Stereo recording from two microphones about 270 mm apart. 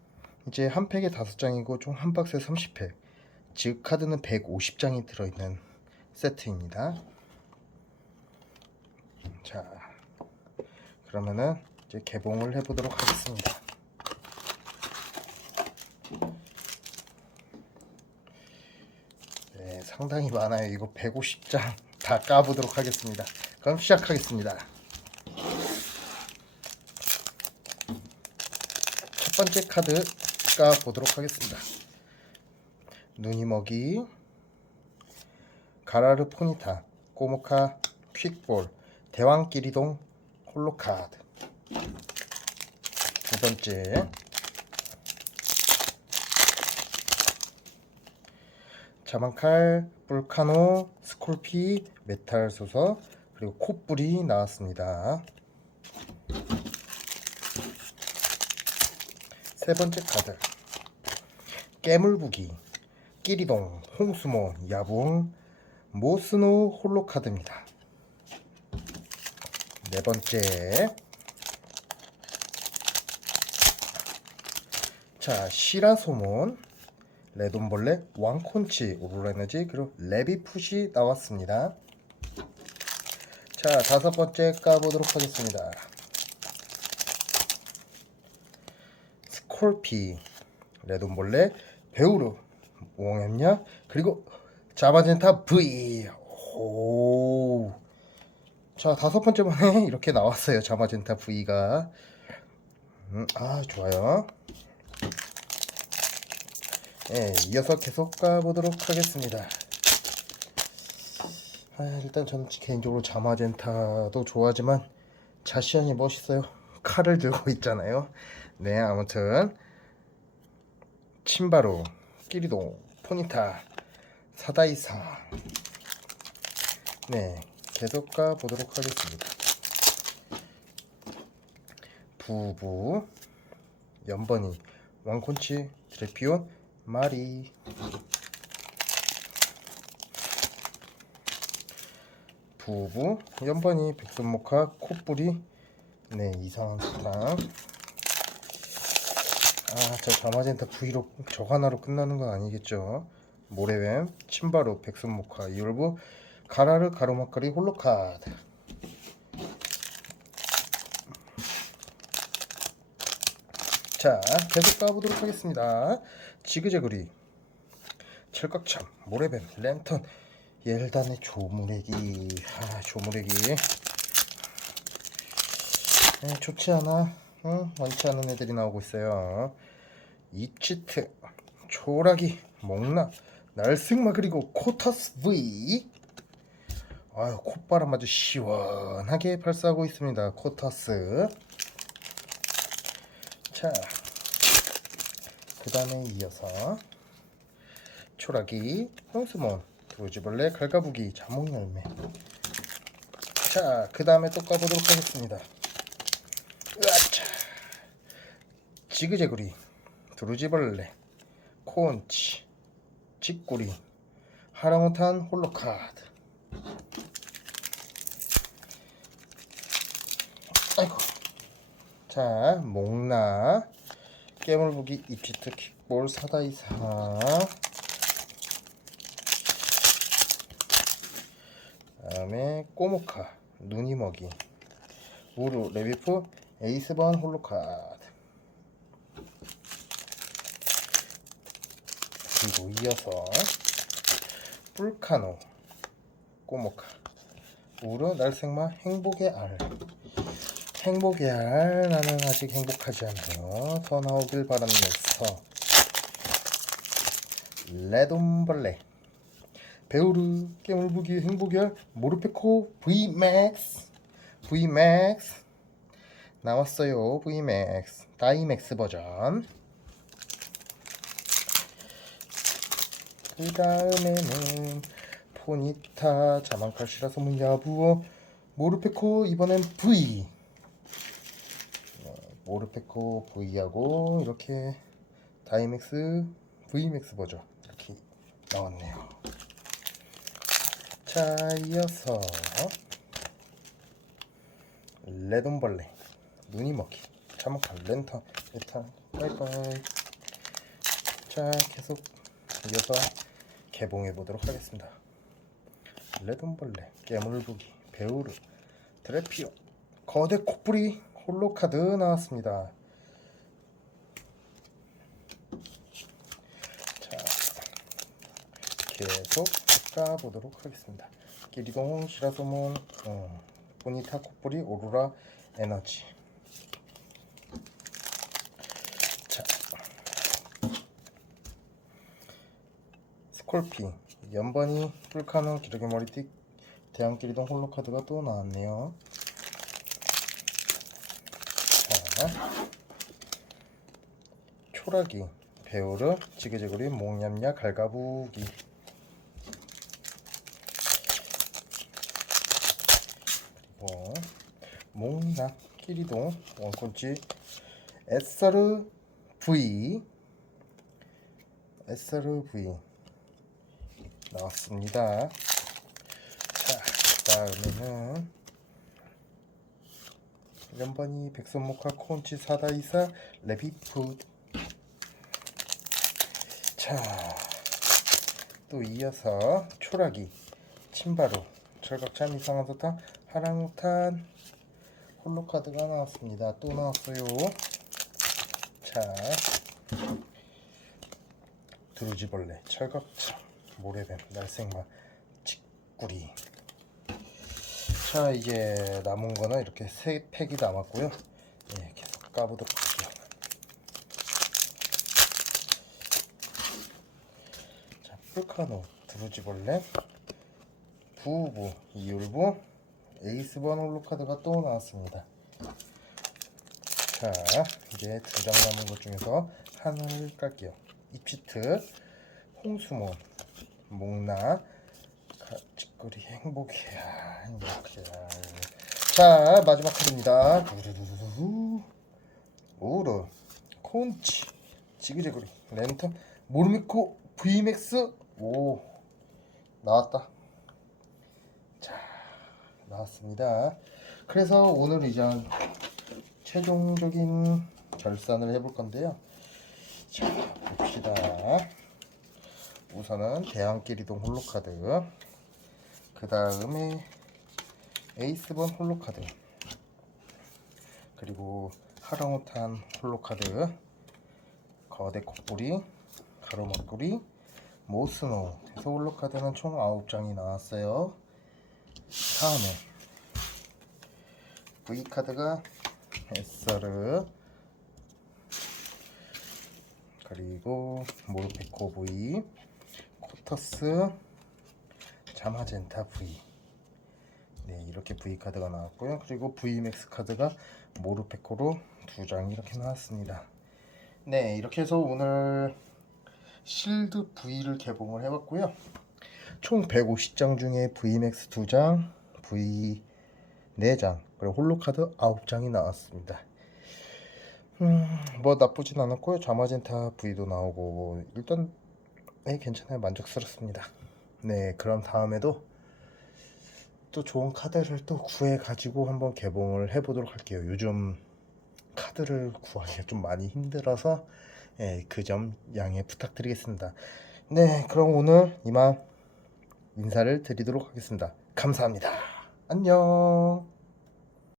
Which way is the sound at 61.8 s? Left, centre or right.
Centre.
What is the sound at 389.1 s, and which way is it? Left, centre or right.
Speech, centre.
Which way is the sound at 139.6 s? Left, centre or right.
Centre.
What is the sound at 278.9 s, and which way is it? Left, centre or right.
Speech, centre.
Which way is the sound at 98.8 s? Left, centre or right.
Centre.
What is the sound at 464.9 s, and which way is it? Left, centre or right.
Speech, centre.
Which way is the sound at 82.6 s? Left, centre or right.
Centre.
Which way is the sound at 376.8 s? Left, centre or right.
Centre.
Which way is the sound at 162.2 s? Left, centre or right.
Centre.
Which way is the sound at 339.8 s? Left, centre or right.
Centre.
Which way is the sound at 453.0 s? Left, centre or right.
Centre.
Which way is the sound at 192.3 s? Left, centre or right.
Centre.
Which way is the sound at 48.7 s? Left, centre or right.
Centre.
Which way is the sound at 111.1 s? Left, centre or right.
Centre.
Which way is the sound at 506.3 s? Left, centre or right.
Left.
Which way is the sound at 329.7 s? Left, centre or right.
Centre.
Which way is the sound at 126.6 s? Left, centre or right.
Centre.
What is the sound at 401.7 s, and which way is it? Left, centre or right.
Crumpling, centre.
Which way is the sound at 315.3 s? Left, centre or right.
Left.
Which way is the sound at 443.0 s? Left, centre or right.
Left.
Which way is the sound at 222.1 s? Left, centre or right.
Centre.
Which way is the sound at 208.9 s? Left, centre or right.
Centre.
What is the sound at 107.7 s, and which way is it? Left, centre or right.
Speech, centre.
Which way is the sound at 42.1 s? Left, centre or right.
Centre.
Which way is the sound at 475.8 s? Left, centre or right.
Centre.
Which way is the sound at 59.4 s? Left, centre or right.
Centre.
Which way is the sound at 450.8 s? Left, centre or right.
Left.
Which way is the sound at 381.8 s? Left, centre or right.
Centre.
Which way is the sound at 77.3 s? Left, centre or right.
Centre.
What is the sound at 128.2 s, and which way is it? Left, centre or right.
Speech, centre.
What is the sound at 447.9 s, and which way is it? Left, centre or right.
Speech, left.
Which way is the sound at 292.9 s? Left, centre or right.
Centre.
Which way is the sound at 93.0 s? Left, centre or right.
Centre.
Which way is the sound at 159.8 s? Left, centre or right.
Centre.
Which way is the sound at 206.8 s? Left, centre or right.
Centre.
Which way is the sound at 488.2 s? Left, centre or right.
Centre.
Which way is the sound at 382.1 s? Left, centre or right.
Centre.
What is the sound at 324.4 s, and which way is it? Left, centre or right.
Speech, centre.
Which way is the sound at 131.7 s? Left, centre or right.
Centre.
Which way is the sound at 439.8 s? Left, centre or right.
Centre.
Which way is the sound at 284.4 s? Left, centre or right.
Centre.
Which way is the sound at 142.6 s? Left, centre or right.
Centre.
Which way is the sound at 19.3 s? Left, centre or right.
Centre.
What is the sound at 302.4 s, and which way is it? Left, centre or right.
Shuffling cards, centre.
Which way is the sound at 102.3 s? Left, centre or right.
Centre.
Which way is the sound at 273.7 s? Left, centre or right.
Left.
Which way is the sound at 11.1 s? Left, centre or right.
Centre.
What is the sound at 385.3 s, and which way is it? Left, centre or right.
Speech, centre.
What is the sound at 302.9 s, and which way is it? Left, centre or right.
Speech, centre.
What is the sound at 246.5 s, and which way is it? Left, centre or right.
Speech, centre.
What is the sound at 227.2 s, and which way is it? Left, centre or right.
Crumpling, centre.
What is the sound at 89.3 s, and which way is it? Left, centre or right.
Speech, centre.